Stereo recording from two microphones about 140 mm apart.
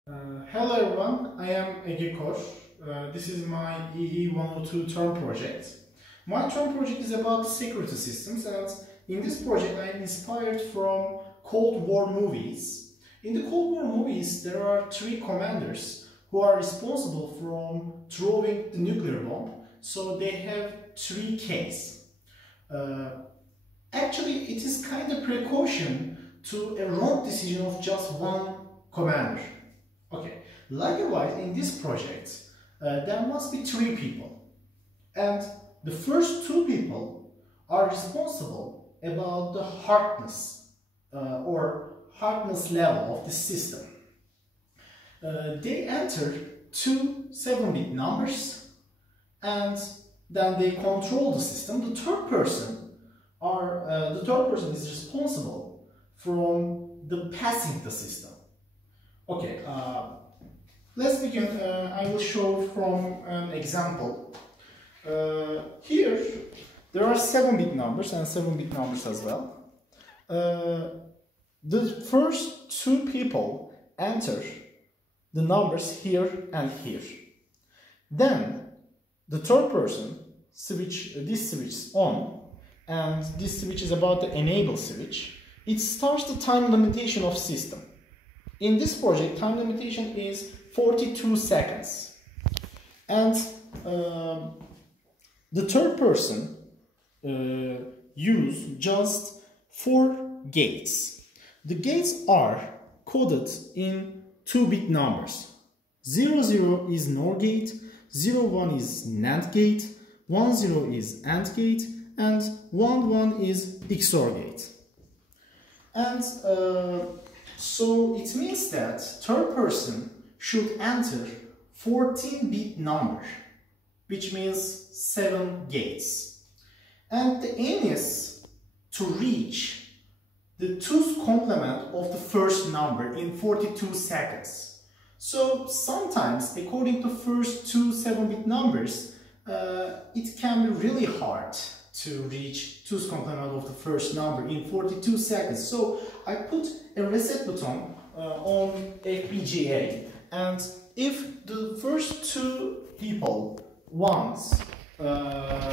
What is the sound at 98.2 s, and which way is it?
A man's voice, 80° left.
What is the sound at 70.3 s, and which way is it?
Speech, 25° left (ahead or behind).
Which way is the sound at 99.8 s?
65° left (ahead or behind).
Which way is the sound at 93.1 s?
65° left (ahead or behind).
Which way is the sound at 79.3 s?
20° left (ahead or behind).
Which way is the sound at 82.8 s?
30° left (ahead or behind).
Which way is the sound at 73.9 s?
20° left (ahead or behind).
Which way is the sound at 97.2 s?
65° left (ahead or behind).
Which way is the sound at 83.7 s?
45° left (ahead or behind).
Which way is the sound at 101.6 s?
60° left (ahead or behind).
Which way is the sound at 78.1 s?
15° left (ahead or behind).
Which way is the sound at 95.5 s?
55° left (ahead or behind).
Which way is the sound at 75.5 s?
15° left (ahead or behind).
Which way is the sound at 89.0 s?
35° left (ahead or behind).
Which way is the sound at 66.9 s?
50° left (ahead or behind).